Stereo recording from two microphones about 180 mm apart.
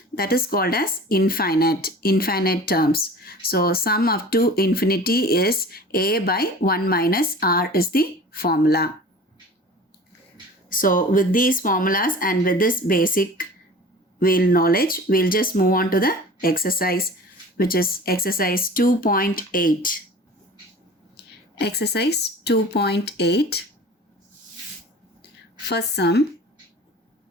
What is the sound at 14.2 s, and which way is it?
Speech, 55° left (ahead or behind).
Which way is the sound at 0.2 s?
55° left (ahead or behind).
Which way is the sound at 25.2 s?
65° left (ahead or behind).